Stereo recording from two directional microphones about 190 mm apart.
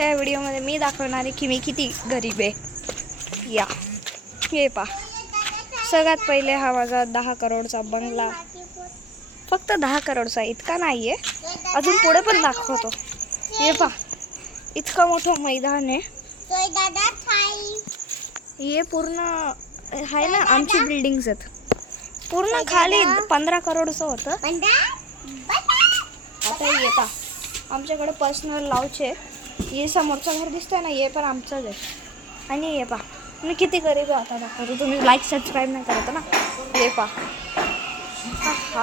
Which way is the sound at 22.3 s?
5° left (ahead or behind).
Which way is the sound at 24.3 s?
15° left (ahead or behind).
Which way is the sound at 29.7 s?
30° right (ahead or behind).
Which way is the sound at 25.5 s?
30° right (ahead or behind).